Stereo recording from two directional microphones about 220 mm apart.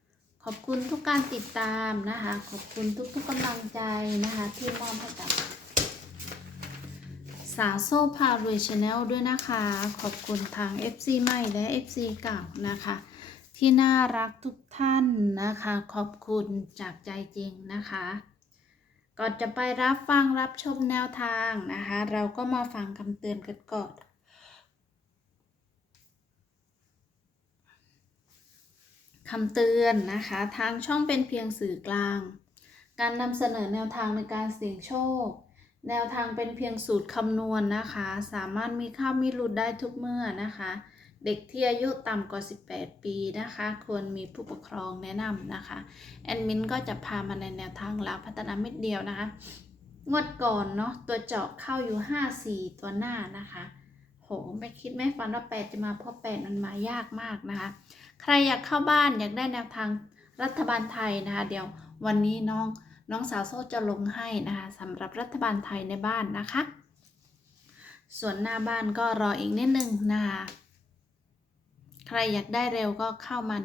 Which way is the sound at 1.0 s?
Centre (ahead or behind).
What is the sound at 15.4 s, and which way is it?
A woman's voice, 15° right (ahead or behind).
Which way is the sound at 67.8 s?
5° right (ahead or behind).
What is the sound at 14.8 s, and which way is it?
Speech, 30° right (ahead or behind).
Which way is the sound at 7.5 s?
10° left (ahead or behind).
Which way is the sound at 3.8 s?
15° right (ahead or behind).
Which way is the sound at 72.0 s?
Centre (ahead or behind).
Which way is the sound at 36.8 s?
5° right (ahead or behind).